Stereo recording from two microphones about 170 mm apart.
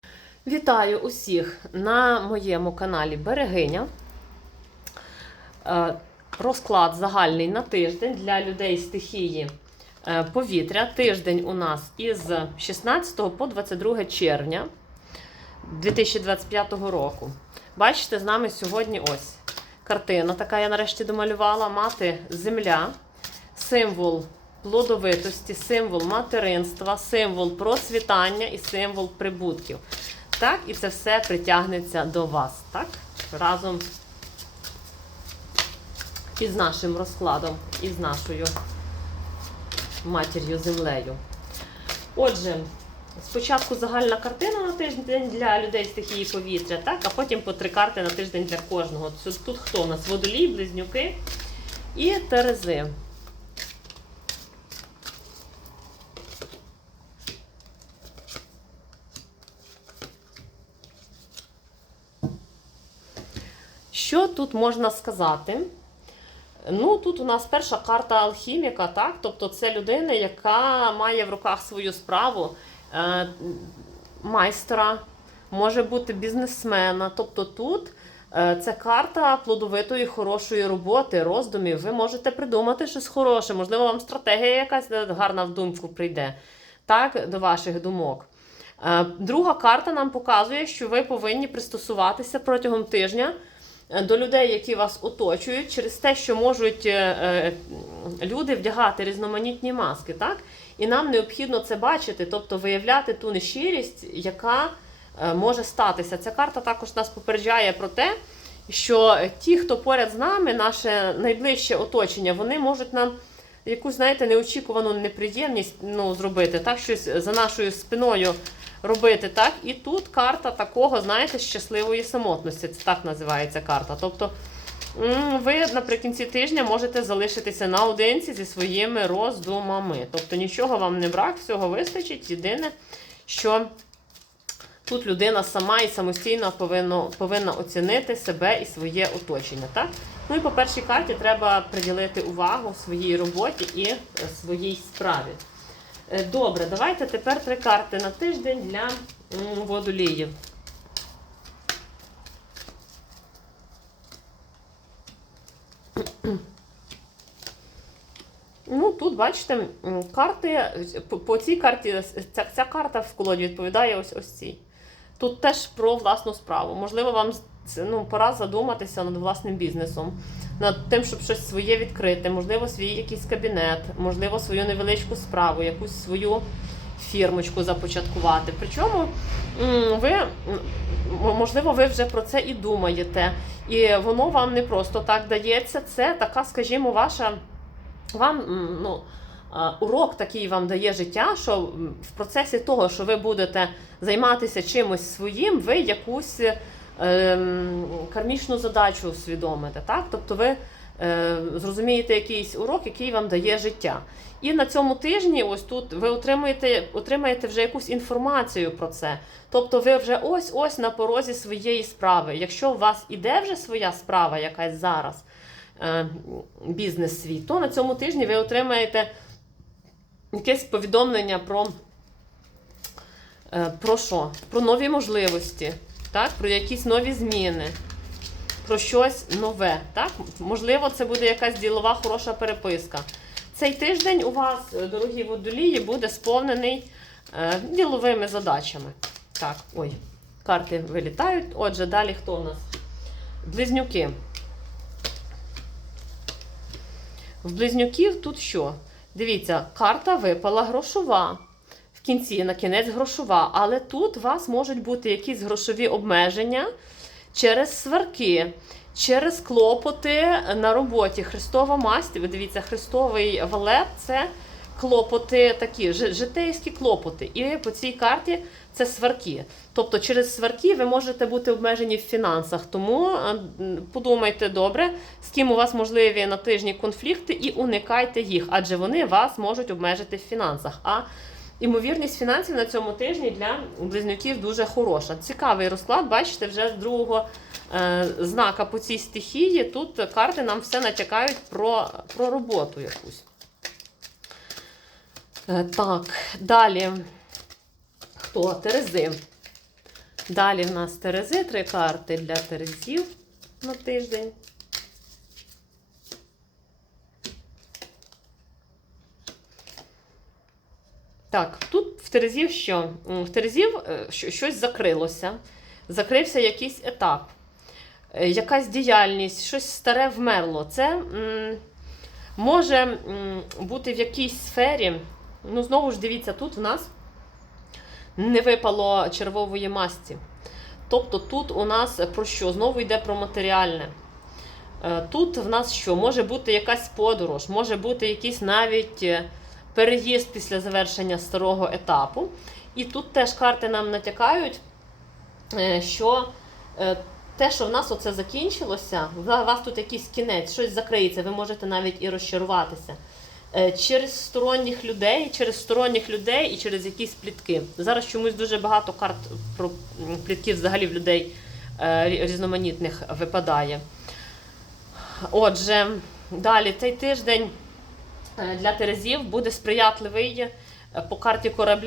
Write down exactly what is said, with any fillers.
Вітаю усіх на моєму каналі Берегиня. Розклад загальний на тиждень для людей стихії повітря. Тиждень у нас із шістнадцятого по двадцять друге червня дві тисячі двадцять п'ятого року. Бачите, з нами сьогодні ось картина, така я нарешті домалювала. Мати Земля, символ плодовитості, символ материнства, символ процвітання і символ прибутків. Так, і це все притягнеться до вас, так? Разом із нашим розкладом, із нашою матір'ю Землею. Отже, спочатку загальна картина на тиждень для людей стихії повітря, так? А потім по три карти на тиждень для кожного. Тут хто у нас? Водолій, Близнюки і Терези. Що тут можна сказати? Ну, тут у нас перша карта алхіміка, так? Тобто це людина, яка має в руках свою справу, е, майстра, може бути бізнесмена. Тобто тут е, це карта плодовитої, хорошої роботи, роздумів. Ви можете придумати щось хороше, можливо, вам стратегія якась гарна в думку прийде, так, до ваших думок. Е, друга карта нам показує, що ви повинні пристосуватися протягом тижня до людей, які вас оточують, через те, що можуть е, люди вдягати різноманітні маски, так? І нам необхідно це бачити, тобто виявляти ту нещирість, яка е, може статися. Ця карта також нас попереджає про те, що ті, хто поряд з нами, наше найближче оточення, вони можуть нам якусь, знаєте, неочікувану неприємність, ну, зробити, так, щось за нашою спиною робити, так? І тут карта такого, знаєте, щасливої самотності, це так називається карта. Тобто ви наприкінці тижня можете залишитися наодинці зі своїми роздумами. Тобто нічого вам не брак, всього вистачить. Єдине, що тут людина сама і самостійно повинна, повинна оцінити себе і своє оточення, так? Ну і по першій карті треба приділити увагу своїй роботі і своїй справі. Добре, давайте тепер три карти на тиждень для водоліїв. Ну, тут, бачите, карти, по, по цій карті, ця, ця карта в колоді відповідає ось ось цій. Тут теж про власну справу. Можливо, вам ну, пора задуматися над власним бізнесом, над тим, щоб щось своє відкрити, можливо, свій якийсь кабінет, можливо, свою невеличку справу, якусь свою фірмочку започаткувати. Причому, ви, можливо, ви вже про це і думаєте, і воно вам не просто так дається. Це така, скажімо, ваша вам, ну, урок такий вам дає життя, що в процесі того, що ви будете займатися чимось своїм, ви якусь ем, кармічну задачу усвідомите, так? Тобто ви е, зрозумієте якийсь урок, який вам дає життя. І на цьому тижні ось тут ви отримаєте, отримаєте вже якусь інформацію про це. Тобто ви вже ось-ось на порозі своєї справи. Якщо у вас іде вже своя справа якась зараз, е, бізнес свій, то на цьому тижні ви отримаєте якесь повідомлення про, е, про що? Про нові можливості, так? Про якісь нові зміни, про щось нове. Так? Можливо, це буде якась ділова хороша переписка. Цей тиждень у вас, дорогі водолії, буде сповнений е, діловими задачами. Так, ой, карти вилітають. Отже, далі хто у нас? Близнюки. В близнюків тут що? Дивіться, карта випала грошова. В кінці, на кінець грошова. Але тут у вас можуть бути якісь грошові обмеження через сварки, через клопоти на роботі. Христова масть, ви дивіться, Христовий валет – це клопоти такі, житейські клопоти. І по цій карті це сварки. Тобто через сварки ви можете бути обмежені в фінансах. Тому подумайте добре, з ким у вас можливі на тижні конфлікти, і уникайте їх, адже вони вас можуть обмежити в фінансах. А ймовірність фінансів на цьому тижні для близнюків дуже хороша. Цікавий розклад, бачите, вже з другого е, знака по цій стихії. Тут карти нам все натякають про, про роботу якусь. Е, так, далі. Хто? Терези. Далі в нас Терези, три карти для Терезів на тиждень. Так, тут в Терезів що? В Терезів щось закрилося, закрився якийсь етап, якась діяльність, щось старе вмерло. Це м, може м, бути в якійсь сфері, ну знову ж дивіться, тут в нас не випало червової масті. Тобто тут у нас про що? Знову йде про матеріальне. Тут в нас що? Може бути якась подорож, може бути якийсь навіть переїзд після завершення старого етапу. І тут теж карти нам натякають, що те, що в нас оце закінчилося, у вас тут якийсь кінець, щось закриється, ви можете навіть і розчаруватися. Через сторонніх людей, через сторонніх людей і через якісь плітки. Зараз чомусь дуже багато карт про плітки взагалі в людей різноманітних випадає. Отже, далі цей тиждень для Терезів буде сприятливий по карті корабля.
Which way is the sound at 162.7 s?
10° left (ahead or behind).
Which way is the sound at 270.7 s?
15° right (ahead or behind).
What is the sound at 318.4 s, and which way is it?
Speech, 10° left (ahead or behind).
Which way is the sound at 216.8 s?
15° right (ahead or behind).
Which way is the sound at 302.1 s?
5° left (ahead or behind).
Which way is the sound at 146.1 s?
10° left (ahead or behind).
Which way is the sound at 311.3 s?
5° left (ahead or behind).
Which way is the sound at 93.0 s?
10° left (ahead or behind).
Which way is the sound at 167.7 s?
15° left (ahead or behind).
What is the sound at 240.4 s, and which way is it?
A woman's voice, centre (ahead or behind).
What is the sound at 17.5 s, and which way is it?
A woman's voice, 5° left (ahead or behind).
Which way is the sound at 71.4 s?
Centre (ahead or behind).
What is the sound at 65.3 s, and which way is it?
Speech, 35° left (ahead or behind).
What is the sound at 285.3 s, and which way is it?
Speech, centre (ahead or behind).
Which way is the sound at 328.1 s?
10° left (ahead or behind).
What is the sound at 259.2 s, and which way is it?
Speech, 10° left (ahead or behind).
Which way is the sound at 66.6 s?
35° left (ahead or behind).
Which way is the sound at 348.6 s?
10° left (ahead or behind).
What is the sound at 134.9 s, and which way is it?
Speech, 10° left (ahead or behind).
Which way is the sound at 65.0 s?
20° left (ahead or behind).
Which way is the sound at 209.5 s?
10° left (ahead or behind).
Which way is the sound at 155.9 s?
20° left (ahead or behind).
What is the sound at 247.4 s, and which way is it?
A woman's voice, 5° right (ahead or behind).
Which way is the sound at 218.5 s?
5° left (ahead or behind).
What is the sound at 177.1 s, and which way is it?
Speech, 10° left (ahead or behind).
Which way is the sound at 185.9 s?
10° left (ahead or behind).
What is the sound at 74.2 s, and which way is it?
Speech, 15° left (ahead or behind).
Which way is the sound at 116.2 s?
5° left (ahead or behind).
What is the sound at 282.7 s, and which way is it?
Speech, 5° left (ahead or behind).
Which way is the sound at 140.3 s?
15° left (ahead or behind).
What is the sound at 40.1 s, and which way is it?
A woman's voice, 15° left (ahead or behind).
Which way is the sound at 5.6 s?
5° left (ahead or behind).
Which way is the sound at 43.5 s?
5° left (ahead or behind).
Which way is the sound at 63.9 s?
5° left (ahead or behind).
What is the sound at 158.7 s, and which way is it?
Speech, 20° left (ahead or behind).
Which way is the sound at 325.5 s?
5° right (ahead or behind).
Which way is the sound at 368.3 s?
15° left (ahead or behind).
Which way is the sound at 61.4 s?
15° left (ahead or behind).